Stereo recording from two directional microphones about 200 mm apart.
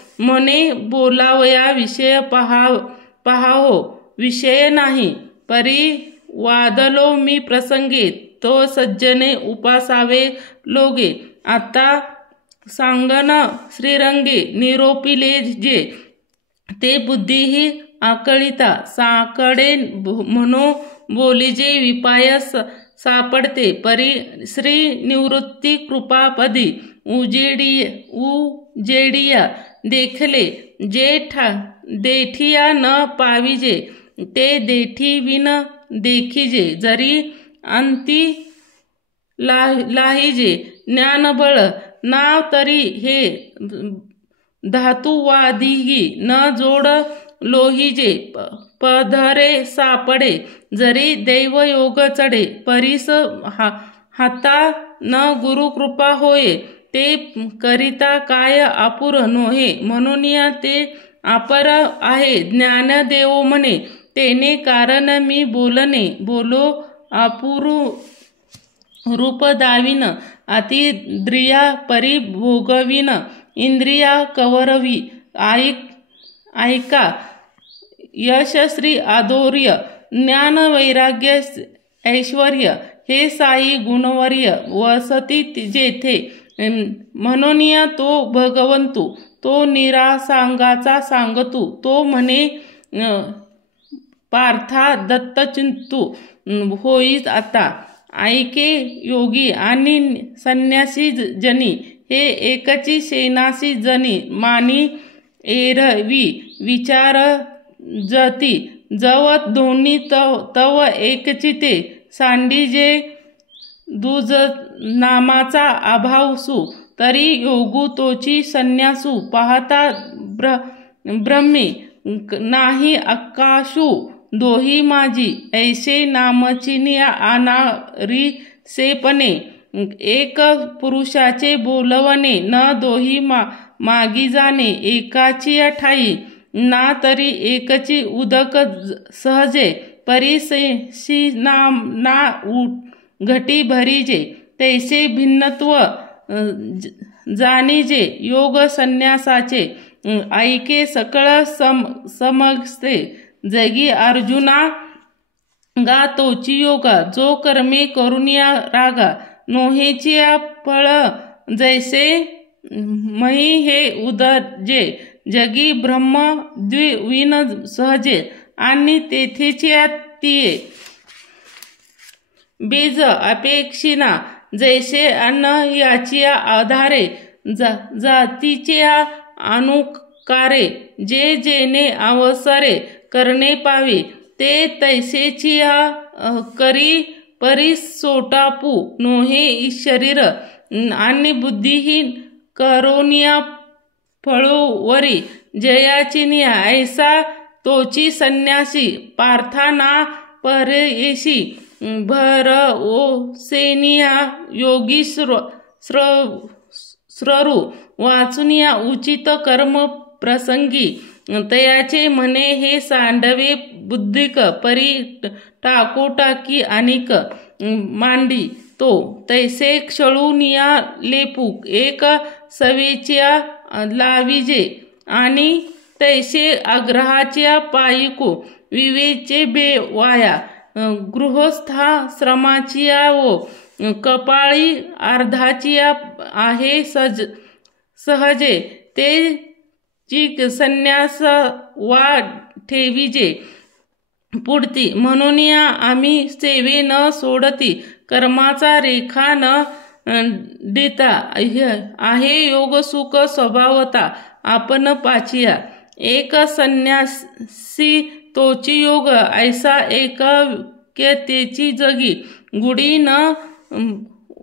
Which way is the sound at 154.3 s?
40° left (ahead or behind).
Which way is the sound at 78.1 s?
40° left (ahead or behind).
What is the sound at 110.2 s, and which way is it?
A woman's voice, 40° left (ahead or behind).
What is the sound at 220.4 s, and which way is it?
Speech, 45° left (ahead or behind).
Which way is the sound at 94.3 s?
40° left (ahead or behind).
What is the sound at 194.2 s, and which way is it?
A woman's voice, 40° left (ahead or behind).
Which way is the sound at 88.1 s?
40° left (ahead or behind).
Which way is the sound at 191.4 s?
40° left (ahead or behind).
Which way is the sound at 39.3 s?
50° left (ahead or behind).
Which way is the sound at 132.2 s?
40° left (ahead or behind).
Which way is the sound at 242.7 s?
45° left (ahead or behind).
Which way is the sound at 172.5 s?
40° left (ahead or behind).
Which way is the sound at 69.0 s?
40° left (ahead or behind).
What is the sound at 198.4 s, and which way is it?
Speech, 40° left (ahead or behind).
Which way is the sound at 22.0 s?
50° left (ahead or behind).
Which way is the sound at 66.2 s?
45° left (ahead or behind).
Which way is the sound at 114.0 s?
40° left (ahead or behind).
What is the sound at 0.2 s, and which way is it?
A woman's voice, 45° left (ahead or behind).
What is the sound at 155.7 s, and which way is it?
Speech, 40° left (ahead or behind).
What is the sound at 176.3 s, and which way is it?
A woman's voice, 40° left (ahead or behind).